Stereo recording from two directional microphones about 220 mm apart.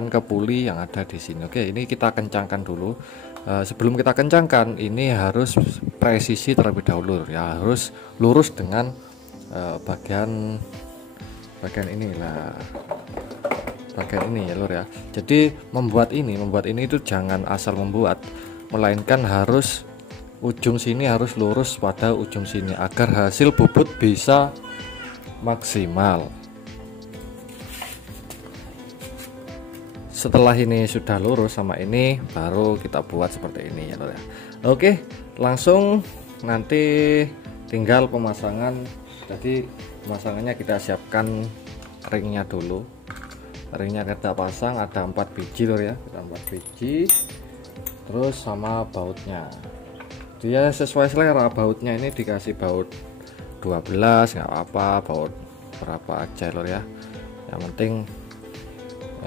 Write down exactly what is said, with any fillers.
ke puli yang ada di sini. Oke, ini kita kencangkan dulu. Uh, sebelum kita kencangkan, ini harus presisi terlebih dahulu ya, harus lurus dengan uh, bagian bagian inilah bagian ini ya lur ya. Jadi membuat ini membuat ini itu jangan asal membuat, melainkan harus ujung sini harus lurus pada ujung sini agar hasil bubut bisa maksimal. Setelah ini sudah lurus sama ini, baru kita buat seperti ini ya lur ya. Oke, langsung nanti tinggal pemasangan. Jadi pemasangannya kita siapkan ringnya dulu. Ringnya kita pasang ada empat biji lur ya, ada empat biji. Terus sama bautnya. Dia sesuai selera, bautnya ini dikasih baut dua belas nggak apa-apa, baut berapa aja lor ya, yang penting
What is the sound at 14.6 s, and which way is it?
Speech, 35° left (ahead or behind).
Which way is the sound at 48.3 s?
25° left (ahead or behind).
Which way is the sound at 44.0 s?
35° left (ahead or behind).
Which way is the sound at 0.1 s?
30° left (ahead or behind).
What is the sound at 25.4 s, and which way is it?
Speech, 35° left (ahead or behind).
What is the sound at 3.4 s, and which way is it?
Speech, 40° left (ahead or behind).